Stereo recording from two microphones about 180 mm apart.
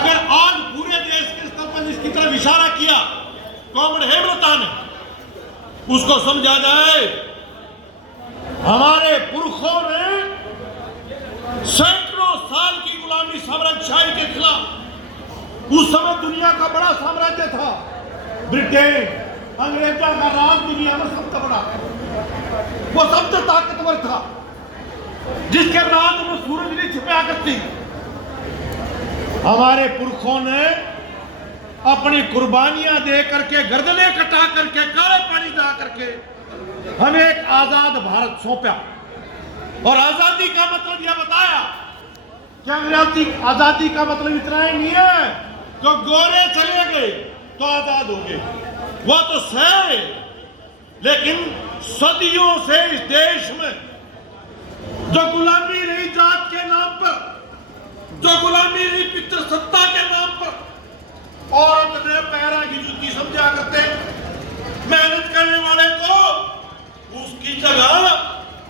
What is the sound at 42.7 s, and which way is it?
A man's voice, 20° right (ahead or behind).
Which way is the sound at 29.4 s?
25° right (ahead or behind).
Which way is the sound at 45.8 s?
40° left (ahead or behind).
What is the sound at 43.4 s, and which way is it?
A man's voice, 10° left (ahead or behind).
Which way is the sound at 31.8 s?
35° right (ahead or behind).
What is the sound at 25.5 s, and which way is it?
A man's voice, 20° left (ahead or behind).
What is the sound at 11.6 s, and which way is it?
A man's voice, 25° left (ahead or behind).